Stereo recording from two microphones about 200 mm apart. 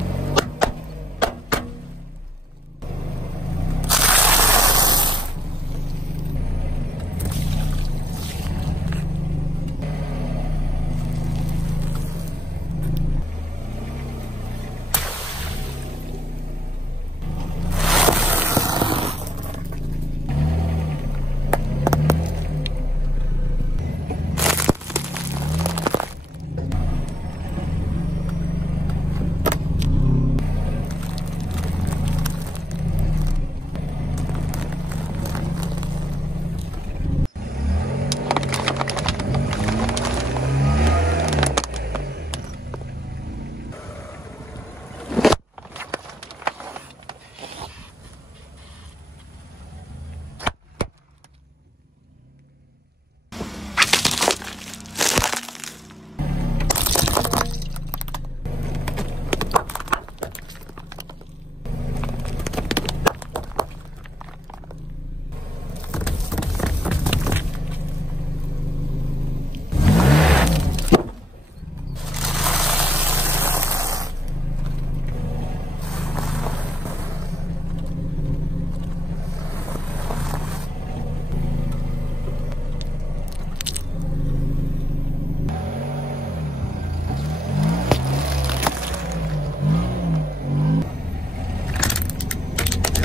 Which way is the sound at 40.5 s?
55° right (ahead or behind).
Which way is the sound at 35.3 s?
20° right (ahead or behind).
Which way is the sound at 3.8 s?
5° right (ahead or behind).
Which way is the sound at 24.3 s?
Centre (ahead or behind).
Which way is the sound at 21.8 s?
15° right (ahead or behind).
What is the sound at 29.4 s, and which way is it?
Vehicle, 35° right (ahead or behind).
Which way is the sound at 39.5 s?
Centre (ahead or behind).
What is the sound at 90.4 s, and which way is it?
Vehicle, 45° right (ahead or behind).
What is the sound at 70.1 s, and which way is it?
Vehicle, centre (ahead or behind).